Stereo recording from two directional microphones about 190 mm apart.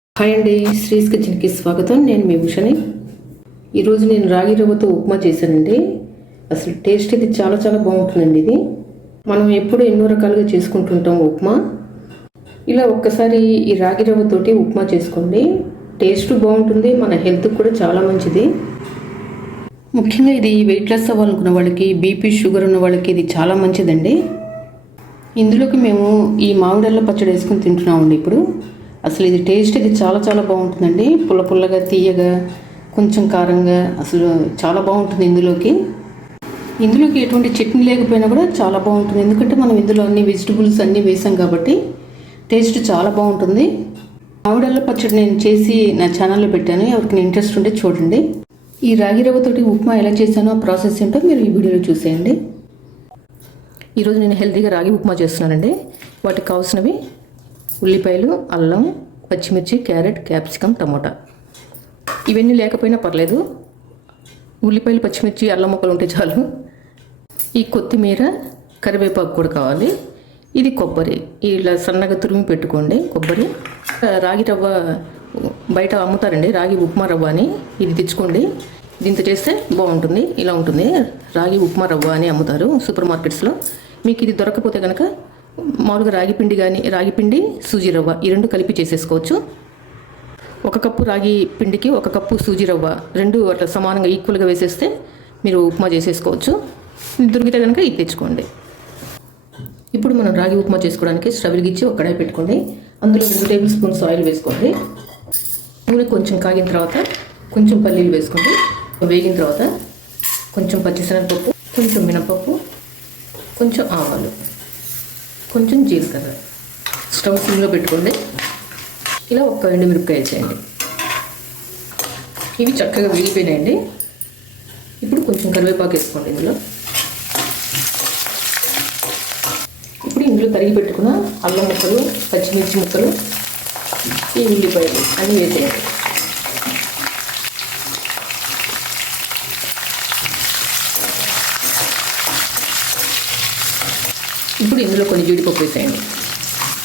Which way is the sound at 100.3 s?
55° right (ahead or behind).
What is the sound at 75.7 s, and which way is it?
A woman's voice, 70° right (ahead or behind).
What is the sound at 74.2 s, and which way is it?
A woman's voice, 60° right (ahead or behind).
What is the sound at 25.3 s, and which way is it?
Speech, centre (ahead or behind).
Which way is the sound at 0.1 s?
5° left (ahead or behind).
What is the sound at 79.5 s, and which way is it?
A woman's voice, 60° right (ahead or behind).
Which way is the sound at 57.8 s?
55° right (ahead or behind).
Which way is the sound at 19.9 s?
Centre (ahead or behind).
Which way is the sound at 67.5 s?
55° right (ahead or behind).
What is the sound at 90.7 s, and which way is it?
Speech, 55° right (ahead or behind).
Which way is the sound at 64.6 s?
65° right (ahead or behind).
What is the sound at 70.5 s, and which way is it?
A woman's voice, 60° right (ahead or behind).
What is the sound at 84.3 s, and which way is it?
Speech, 65° right (ahead or behind).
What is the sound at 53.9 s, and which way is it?
A woman's voice, 55° right (ahead or behind).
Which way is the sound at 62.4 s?
55° right (ahead or behind).